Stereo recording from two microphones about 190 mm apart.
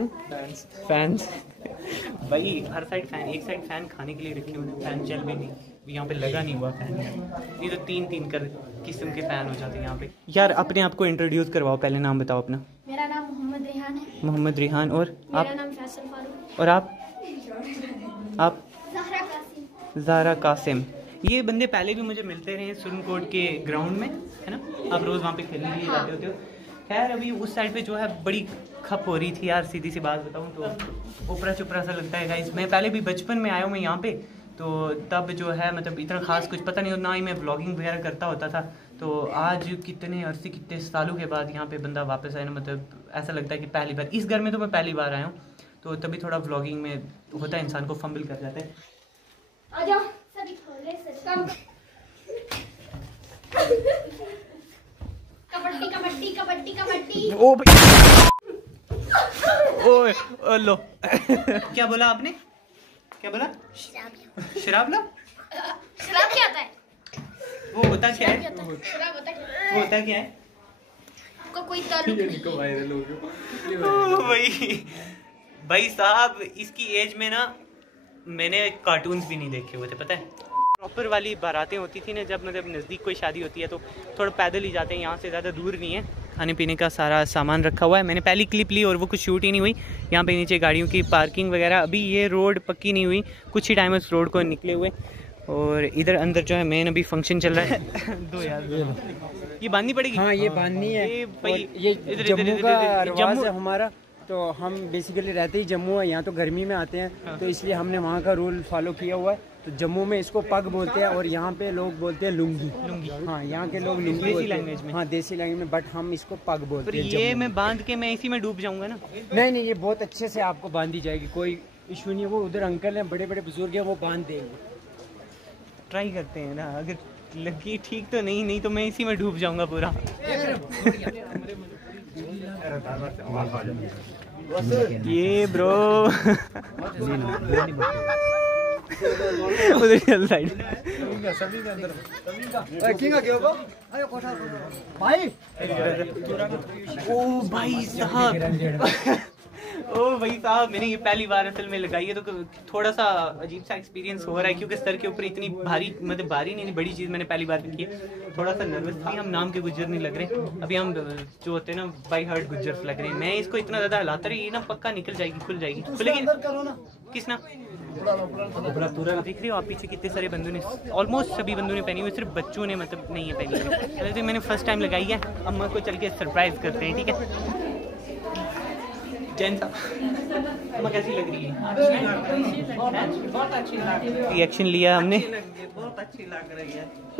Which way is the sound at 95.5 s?
10° right (ahead or behind).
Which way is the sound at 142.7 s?
60° right (ahead or behind).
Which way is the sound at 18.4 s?
15° right (ahead or behind).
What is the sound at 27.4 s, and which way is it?
A man's voice, centre (ahead or behind).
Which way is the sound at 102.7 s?
15° left (ahead or behind).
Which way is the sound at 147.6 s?
Centre (ahead or behind).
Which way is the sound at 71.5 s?
25° right (ahead or behind).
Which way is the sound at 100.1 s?
60° left (ahead or behind).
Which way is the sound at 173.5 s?
40° left (ahead or behind).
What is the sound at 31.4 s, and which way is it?
A man's voice, 5° right (ahead or behind).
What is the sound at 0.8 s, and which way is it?
Speech, 30° left (ahead or behind).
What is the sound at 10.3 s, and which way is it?
Speech, 20° right (ahead or behind).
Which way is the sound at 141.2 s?
15° left (ahead or behind).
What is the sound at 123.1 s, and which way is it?
A man's voice, 25° right (ahead or behind).